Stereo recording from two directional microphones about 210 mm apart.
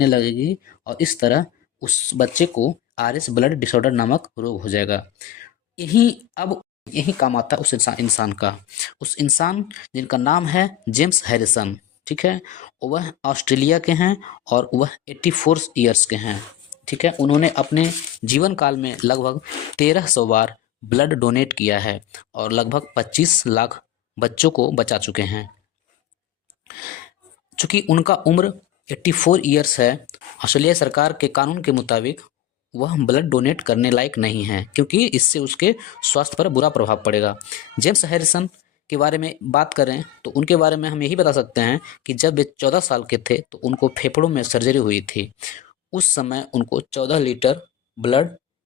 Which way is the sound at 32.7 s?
50° left (ahead or behind).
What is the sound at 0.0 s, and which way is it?
Speech, 45° left (ahead or behind).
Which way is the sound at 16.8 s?
30° left (ahead or behind).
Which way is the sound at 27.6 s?
45° left (ahead or behind).